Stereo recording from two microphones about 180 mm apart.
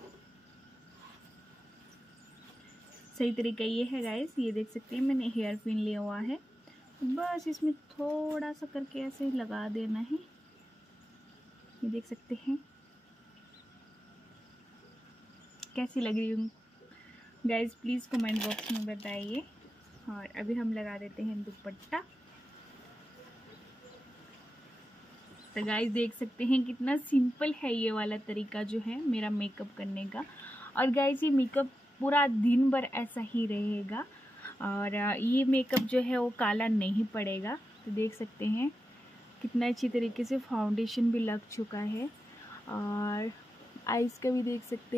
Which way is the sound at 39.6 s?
Centre (ahead or behind).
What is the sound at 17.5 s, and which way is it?
Speech, 5° left (ahead or behind).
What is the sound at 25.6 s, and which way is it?
A woman's voice, 5° left (ahead or behind).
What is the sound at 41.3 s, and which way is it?
A woman's voice, 15° left (ahead or behind).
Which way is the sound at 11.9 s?
Centre (ahead or behind).